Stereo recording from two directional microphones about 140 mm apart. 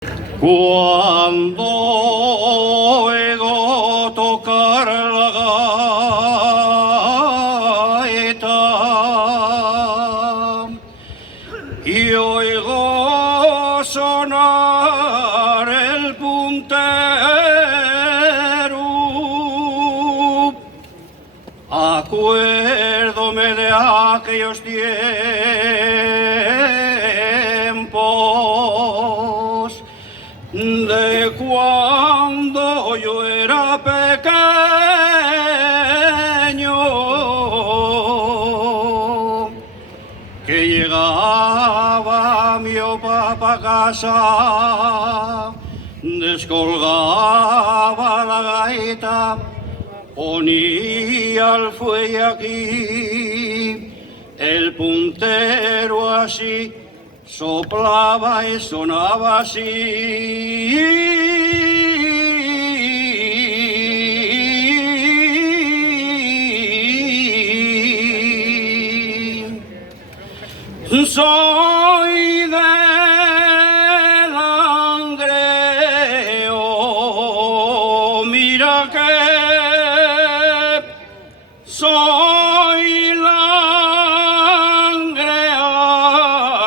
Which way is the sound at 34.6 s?
20° right (ahead or behind).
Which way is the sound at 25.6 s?
20° right (ahead or behind).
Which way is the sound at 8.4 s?
15° right (ahead or behind).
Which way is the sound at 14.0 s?
20° right (ahead or behind).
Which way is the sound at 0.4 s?
20° right (ahead or behind).